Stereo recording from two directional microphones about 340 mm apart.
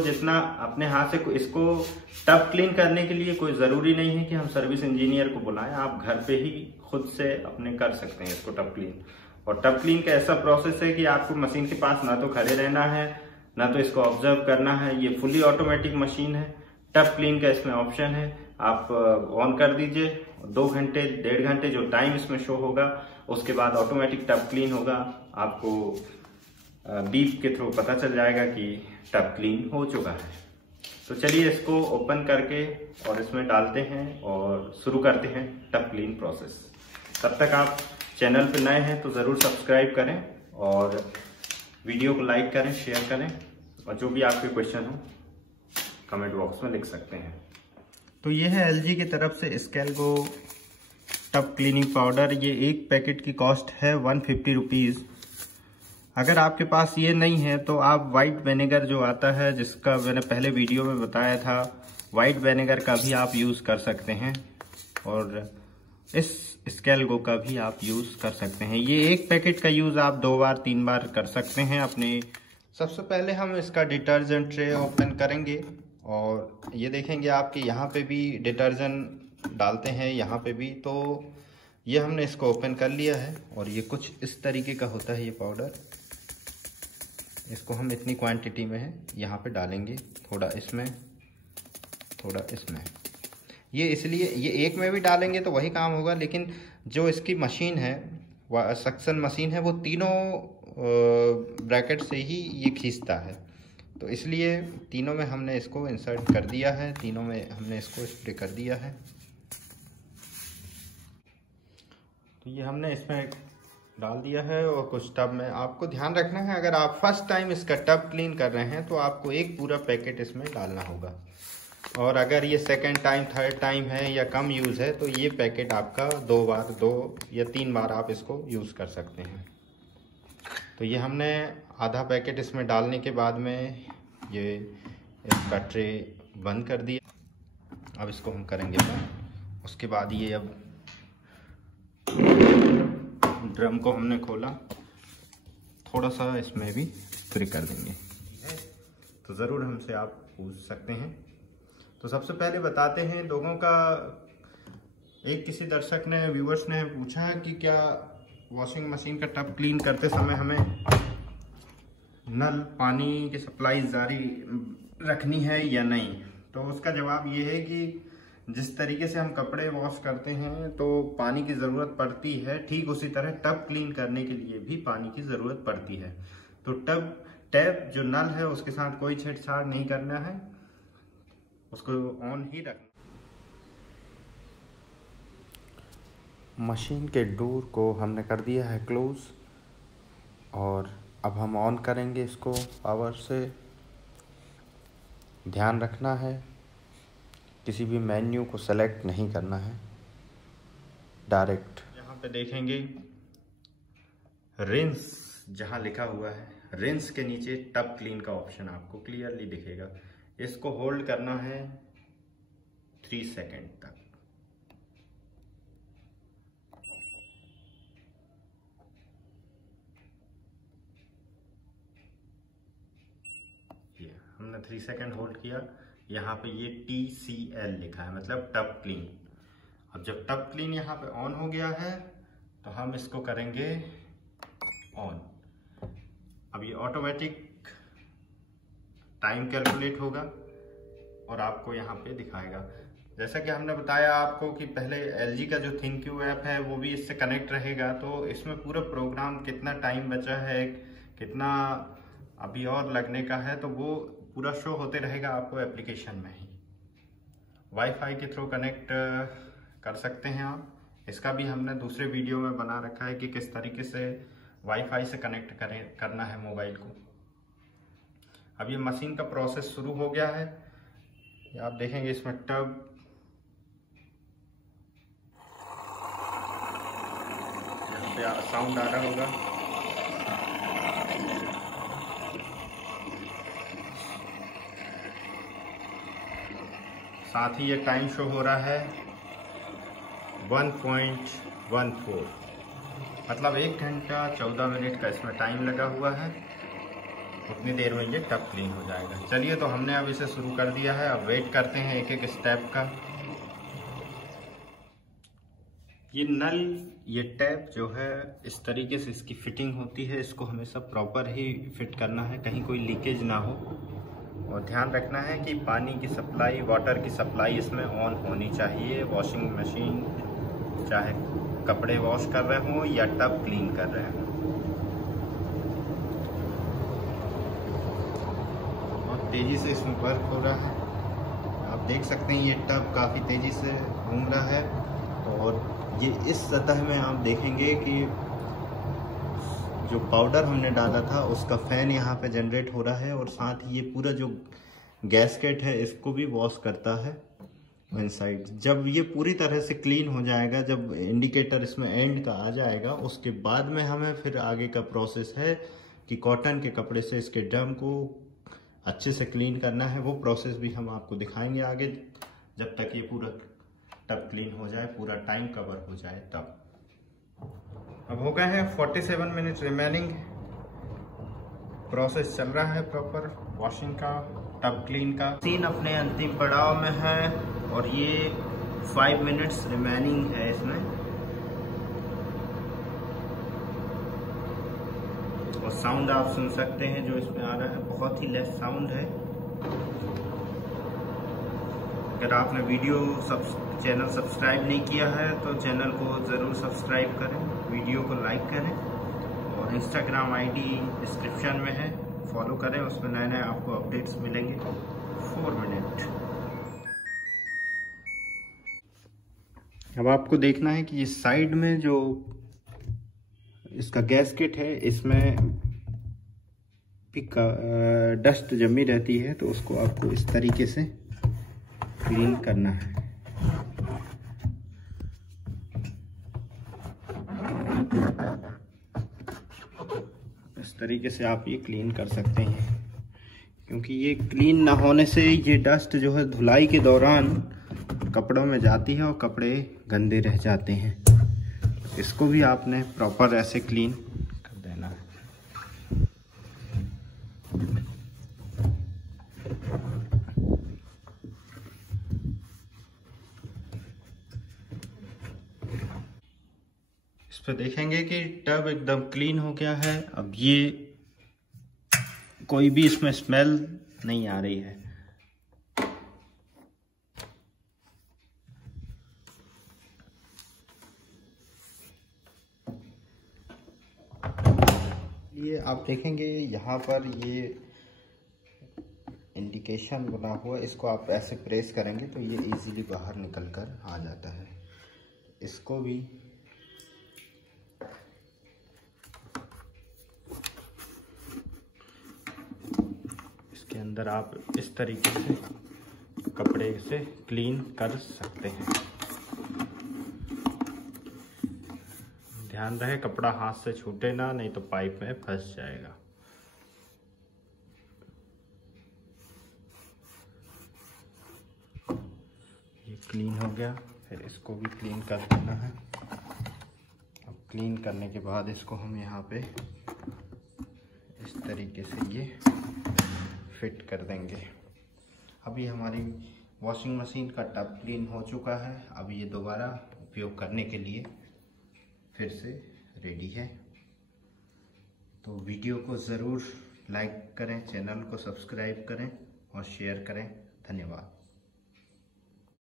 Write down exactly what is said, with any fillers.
जितना अपने हाथ से इसको टब क्लीन करने के लिए कोई ज़रूरी नहीं है कि हम सर्विस इंजीनियर को बुलाएं, आप घर पे ही खुद से अपने कर सकते हैं इसको टब क्लीन। और टब क्लीन का ऐसा प्रोसेस है कि आपको मशीन के पास ना तो खड़े रहना है ना तो इसको ऑब्जर्व करना है। ये फुली ऑटोमेटिक मशीन है। टब क्लीन का इसमें ऑप्शन है, आप ऑन कर दीजिए, दो घंटे डेढ़ घंटे जो टाइम इसमें शो होगा उसके बाद ऑटोमेटिक टब क्लीन होगा। आपको बीप के थ्रू पता चल जाएगा कि टब क्लीन हो चुका है। तो चलिए इसको ओपन करके और इसमें डालते हैं और शुरू करते हैं टब क्लीन प्रोसेस। तब तक आप चैनल पर नए हैं तो ज़रूर सब्सक्राइब करें और वीडियो को लाइक करें, शेयर करें और जो भी आपके क्वेश्चन हो कमेंट बॉक्स में लिख सकते हैं। तो ये है एलजी की तरफ से स्केलगो टब क्लीनिंग पाउडर। ये एक पैकेट की कॉस्ट है वन फिफ्टी रुपीज़। अगर आपके पास ये नहीं है तो आप वाइट विनेगर जो आता है, जिसका मैंने पहले वीडियो में बताया था, वाइट विनेगर का भी आप यूज़ कर सकते हैं और इस स्केलगो का भी आप यूज़ कर सकते हैं। ये एक पैकेट का यूज़ आप दो बार तीन बार कर सकते हैं अपने। सबसे पहले हम इसका डिटर्जेंट ट्रे ओपन करेंगे और ये देखेंगे आपके यहाँ पे भी डिटर्जेंट डालते हैं, यहाँ पे भी। तो ये हमने इसको ओपन कर लिया है और ये कुछ इस तरीके का होता है ये पाउडर। इसको हम इतनी क्वांटिटी में है यहाँ पे डालेंगे, थोड़ा इसमें थोड़ा इसमें। ये इसलिए ये एक में भी डालेंगे तो वही काम होगा, लेकिन जो इसकी मशीन है वह सक्शन मशीन है, वो तीनों ब्रैकेट से ही ये खींचता है। तो इसलिए तीनों में हमने इसको इंसर्ट कर दिया है, तीनों में हमने इसको स्प्रे कर दिया है। तो ये हमने इसमें डाल दिया है और कुछ टब में आपको ध्यान रखना है, अगर आप फर्स्ट टाइम इसका टब क्लीन कर रहे हैं तो आपको एक पूरा पैकेट इसमें डालना होगा। और अगर ये सेकंड टाइम थर्ड टाइम है या कम यूज़ है तो ये पैकेट आपका दो बार दो या तीन बार आप इसको यूज़ कर सकते हैं। तो ये हमने आधा पैकेट इसमें डालने के बाद में ये इसका ट्रे बंद कर दिया। अब इसको हम करेंगे बंद। उसके बाद ये अब ड्रम को हमने खोला, थोड़ा सा इसमें भी स्प्रे कर देंगे। तो ज़रूर हमसे आप पूछ सकते हैं। तो सबसे पहले बताते हैं, लोगों का एक किसी दर्शक ने व्यूवर्स ने पूछा है कि क्या वॉशिंग मशीन का टब क्लीन करते समय हमें नल पानी की सप्लाई जारी रखनी है या नहीं। तो उसका जवाब ये है कि जिस तरीके से हम कपड़े वॉश करते हैं तो पानी की ज़रूरत पड़ती है, ठीक उसी तरह टब क्लीन करने के लिए भी पानी की ज़रूरत पड़ती है। तो टब टैप जो नल है उसके साथ कोई छेड़छाड़ नहीं करना है, उसको ऑन ही रखना। मशीन के डोर को हमने कर दिया है क्लोज और अब हम ऑन करेंगे इसको पावर से। ध्यान रखना है किसी भी मेन्यू को सेलेक्ट नहीं करना है, डायरेक्ट। यहाँ पे देखेंगे रिंस जहाँ लिखा हुआ है, रिंस के नीचे टब क्लीन का ऑप्शन आपको क्लियरली दिखेगा। इसको होल्ड करना है थ्री सेकेंड तक। ये हमने थ्री सेकेंड होल्ड किया। यहाँ पे ये टी सी एल लिखा है, मतलब टब क्लीन। अब जब टब क्लीन यहाँ पे ऑन हो गया है तो हम इसको करेंगे ऑन। अब ये ऑटोमेटिक टाइम कैलकुलेट होगा और आपको यहाँ पे दिखाएगा। जैसा कि हमने बताया आपको कि पहले एलजी का जो थिंक्यू ऐप है वो भी इससे कनेक्ट रहेगा। तो इसमें पूरा प्रोग्राम कितना टाइम बचा है, कितना अभी और लगने का है, तो वो पूरा शो होते रहेगा आपको एप्लीकेशन में ही। वाईफाई के थ्रू कनेक्ट कर सकते हैं आप। इसका भी हमने दूसरे वीडियो में बना रखा है कि किस तरीके से वाईफाई से कनेक्ट करें करना है मोबाइल को। अब ये मशीन का प्रोसेस शुरू हो गया है। आप देखेंगे इसमें टब यहाँ पे साउंड आ रहा होगा। साथ ही ये टाइम शो हो रहा है वन पॉइंट वन फोर, मतलब एक घंटा चौदह मिनट का इसमें टाइम लगा हुआ है। उतनी देर में ये टप क्लीन हो जाएगा। चलिए, तो हमने अब इसे शुरू कर दिया है। अब वेट करते हैं एक एक स्टेप का। ये नल, ये टैप जो है इस तरीके से इसकी फिटिंग होती है। इसको हमेशा प्रॉपर ही फिट करना है, कहीं कोई लीकेज ना हो। और ध्यान रखना है कि पानी की सप्लाई, वाटर की सप्लाई इसमें ऑन होनी चाहिए। वॉशिंग मशीन, चाहे कपड़े वॉश कर रहे हों या टब क्लीन कर रहे हों। बहुत तेज़ी से इसमें वर्क हो रहा है। आप देख सकते हैं ये टब काफ़ी तेज़ी से घूम रहा है। और ये इस सतह में आप देखेंगे कि जो पाउडर हमने डाला था उसका फैन यहाँ पे जनरेट हो रहा है। और साथ ही ये पूरा जो गैस्केट है इसको भी वॉश करता है इनसाइड। जब ये पूरी तरह से क्लीन हो जाएगा, जब इंडिकेटर इसमें एंड का आ जाएगा, उसके बाद में हमें फिर आगे का प्रोसेस है कि कॉटन के कपड़े से इसके ड्रम को अच्छे से क्लीन करना है। वो प्रोसेस भी हम आपको दिखाएंगे आगे, जब तक ये पूरा टब क्लीन हो जाए, पूरा टाइम कवर हो जाए तब। अब हो गए हैं सैंतालीस मिनट रिमेनिंग। प्रोसेस चल रहा है प्रॉपर वॉशिंग का, टब क्लीन का। तीन अपने अंतिम पड़ाव में है और ये फाइव मिनट्स रिमेनिंग है इसमें। और साउंड आप सुन सकते हैं जो इसमें आ रहा है, बहुत ही लेस साउंड है। अगर आपने वीडियो सब चैनल सब्सक्राइब नहीं किया है तो चैनल को ज़रूर सब्सक्राइब करें, वीडियो को लाइक करें। और इंस्टाग्राम आईडी डिस्क्रिप्शन में है, फॉलो करें, उसमें नए नए आपको अपडेट्स मिलेंगे। Four minute. अब आपको देखना है कि ये साइड में जो इसका गैस्केट है, इसमें डस्ट जमी रहती है, तो उसको आपको इस तरीके से क्लीन करना है। इस तरीके से आप ये क्लीन कर सकते हैं, क्योंकि ये क्लीन ना होने से ये डस्ट जो है धुलाई के दौरान कपड़ों में जाती है और कपड़े गंदे रह जाते हैं। इसको भी आपने प्रॉपर ऐसे क्लीन कर देना है। इस पे देखेंगे कि टब एकदम क्लीन हो गया है। अब ये कोई भी इसमें स्मेल नहीं आ रही है। ये आप देखेंगे यहाँ पर ये इंडिकेशन बना हुआ, इसको आप ऐसे प्रेस करेंगे तो ये इजीली बाहर निकल कर आ जाता है। इसको भी इसके अंदर आप इस तरीके से कपड़े से क्लीन कर सकते हैं। ध्यान रहे कपड़ा हाथ से छूटे ना, नहीं तो पाइप में फंस जाएगा। ये क्लीन हो गया, फिर इसको भी क्लीन कर देना है। अब क्लीन करने के बाद इसको हम यहाँ पे इस तरीके से ये फिट कर देंगे। अभी हमारी वॉशिंग मशीन का टब क्लीन हो चुका है। अब ये दोबारा उपयोग करने के लिए फिर से रेडी है। तो वीडियो को ज़रूर लाइक करें, चैनल को सब्सक्राइब करें और शेयर करें। धन्यवाद।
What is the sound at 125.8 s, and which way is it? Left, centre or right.
Speech, centre.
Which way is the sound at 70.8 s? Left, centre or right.
Centre.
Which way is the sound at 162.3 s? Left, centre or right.
Centre.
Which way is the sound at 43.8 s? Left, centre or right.
Centre.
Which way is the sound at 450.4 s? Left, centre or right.
Centre.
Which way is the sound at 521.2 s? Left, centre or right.
Centre.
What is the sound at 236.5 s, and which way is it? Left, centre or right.
A man's voice, centre.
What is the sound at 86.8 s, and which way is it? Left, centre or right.
A man's voice, centre.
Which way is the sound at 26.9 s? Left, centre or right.
Centre.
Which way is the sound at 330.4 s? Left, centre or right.
Centre.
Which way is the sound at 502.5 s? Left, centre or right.
Centre.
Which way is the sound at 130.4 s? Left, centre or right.
Centre.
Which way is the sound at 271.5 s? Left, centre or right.
Centre.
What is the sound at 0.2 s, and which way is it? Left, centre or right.
A man's voice, centre.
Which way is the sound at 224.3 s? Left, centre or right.
Centre.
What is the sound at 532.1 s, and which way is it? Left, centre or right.
A man's voice, centre.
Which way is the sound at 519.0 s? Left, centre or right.
Centre.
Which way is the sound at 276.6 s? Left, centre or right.
Centre.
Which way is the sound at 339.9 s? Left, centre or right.
Centre.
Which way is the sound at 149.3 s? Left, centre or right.
Centre.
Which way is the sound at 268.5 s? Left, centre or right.
Centre.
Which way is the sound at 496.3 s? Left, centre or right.
Centre.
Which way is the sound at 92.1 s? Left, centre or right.
Centre.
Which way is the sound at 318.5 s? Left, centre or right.
Centre.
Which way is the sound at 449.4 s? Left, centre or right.
Centre.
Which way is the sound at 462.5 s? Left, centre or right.
Centre.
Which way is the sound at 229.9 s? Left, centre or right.
Centre.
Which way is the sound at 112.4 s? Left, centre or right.
Centre.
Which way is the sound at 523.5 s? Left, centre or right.
Centre.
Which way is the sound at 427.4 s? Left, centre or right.
Centre.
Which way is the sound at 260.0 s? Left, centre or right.
Centre.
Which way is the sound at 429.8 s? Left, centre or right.
Centre.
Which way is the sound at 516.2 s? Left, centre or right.
Centre.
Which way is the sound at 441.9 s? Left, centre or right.
Centre.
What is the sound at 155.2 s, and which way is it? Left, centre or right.
A man's voice, centre.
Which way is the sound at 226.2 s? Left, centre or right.
Centre.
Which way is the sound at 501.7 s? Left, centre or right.
Centre.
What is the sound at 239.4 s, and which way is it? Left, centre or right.
A man's voice, centre.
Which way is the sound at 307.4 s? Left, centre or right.
Centre.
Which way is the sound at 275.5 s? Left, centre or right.
Centre.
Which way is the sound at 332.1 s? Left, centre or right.
Centre.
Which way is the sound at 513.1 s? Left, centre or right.
Centre.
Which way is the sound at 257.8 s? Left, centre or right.
Centre.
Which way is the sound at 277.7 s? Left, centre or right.
Centre.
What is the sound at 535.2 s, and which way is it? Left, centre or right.
A man's voice, centre.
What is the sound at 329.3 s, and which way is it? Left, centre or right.
Speech, centre.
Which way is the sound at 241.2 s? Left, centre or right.
Centre.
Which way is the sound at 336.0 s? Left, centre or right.
Centre.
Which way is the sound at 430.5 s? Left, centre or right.
Centre.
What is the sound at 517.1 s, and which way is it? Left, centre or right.
Speech, centre.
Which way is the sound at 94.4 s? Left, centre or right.
Centre.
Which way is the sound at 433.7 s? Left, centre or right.
Centre.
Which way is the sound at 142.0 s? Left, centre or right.
Centre.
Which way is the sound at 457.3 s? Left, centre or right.
Centre.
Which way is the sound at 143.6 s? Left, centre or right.
Centre.